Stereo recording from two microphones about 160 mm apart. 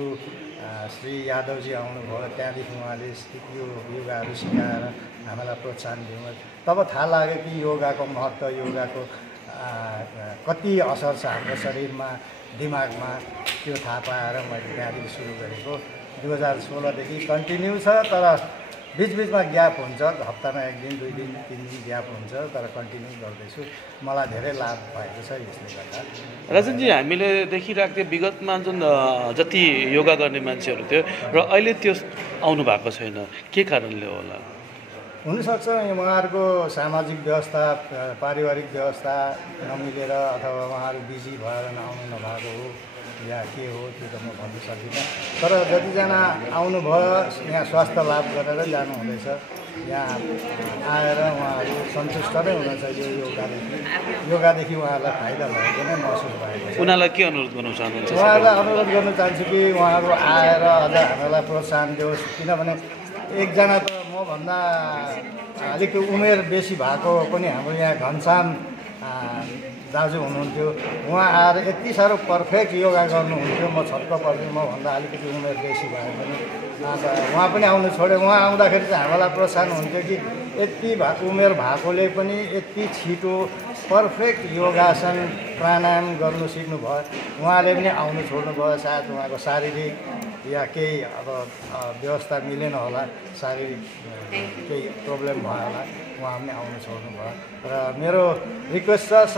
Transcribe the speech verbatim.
श्री यादवजी आउनुभयो, त्यहाँदेखि उहाँले यो योगाहरू सिकाएर हामीलाई प्रोत्साहन दिनुभयो। तब थाहा लाग्यो कि योगाको महत्त्व, योगाको कति असर छ हाम्रो शरीरमा, दिमागमा, त्यो थाहा पाएर मैले त्यहाँदेखि सुरु गरेको। दुई हजार सोह्रदेखि कन्टिन्यू छ, तर बिचबिचमा ग्याप हुन्छ, हप्तामा एक दिन दुई दिन तिन दिन ग्याप हुन्छ, तर कन्टिन्यू गर्दैछु। मलाई धेरै लाभ भएको छ यसले गर्दा। राजनजी, हामीले देखिरहेको थियो विगतमा जुन जति योगा गर्ने मान्छेहरू थियो र अहिले त्यो आउनु भएको छैन, के कारणले होला? हुनसक्छ उहाँहरूको सामाजिक व्यवस्था, पारिवारिक व्यवस्था नमिलेर अथवा उहाँहरू बिजी भएर नआउनु नभएको हो या के हो, त्यो त म भन्नु सकिनँ। तर जतिजना आउनुभयो यहाँ स्वास्थ्य लाभ गरेर जानुहुँदैछ, यहाँ आएर उहाँहरू सन्तुष्ट नै हुनुहुन्छ। यो योगादेखि योगादेखि उहाँहरूलाई फाइदा भएको नै महसुस भएको छ। उनीहरूलाई के अनुरोध गर्नु चाहनुहुन्छ? उहाँहरूलाई अनुरोध गर्न चाहन्छु कि उहाँहरू आएर अझ हामीलाई प्रोत्साहन दियोस्, किनभने एकजना त मभन्दा अलिक उमेर बेसी भएको पनि हाम्रो यहाँ घनश्याम दाजु हुनुहुन्थ्यो। उहाँ आएर यति साह्रो पर्फेक्ट योगा गर्नुहुन्थ्यो, म छक्क पर्थेँ। मभन्दा अलिकति उमेर बेसी भए पनि उहाँ पनि आउनु छोड्यो। उहाँ आउँदाखेरि चाहिँ हामीलाई प्रोत्साहन हुन्थ्यो कि यति भएको उमेर भएकोले पनि यति छिटो पर्फेक्ट योगासन प्राणायाम गर्नु सिक्नुभयो। उहाँले पनि आउनु छोड्नुभयो। सायद उहाँको शारीरिक या केही अब व्यवस्था मिलेन होला, शारीरिक केही प्रब्लम भयो होला, उहाँ पनि आउनु छोड्नुभयो। र मेरो रिक्वेस्ट छ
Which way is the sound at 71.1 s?
30° left (ahead or behind).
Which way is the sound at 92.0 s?
30° left (ahead or behind).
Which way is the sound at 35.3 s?
30° left (ahead or behind).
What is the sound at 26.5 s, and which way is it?
A man's voice, centre (ahead or behind).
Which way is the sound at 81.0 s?
30° left (ahead or behind).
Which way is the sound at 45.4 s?
30° left (ahead or behind).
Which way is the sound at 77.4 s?
30° left (ahead or behind).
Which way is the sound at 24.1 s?
25° left (ahead or behind).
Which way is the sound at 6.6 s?
30° left (ahead or behind).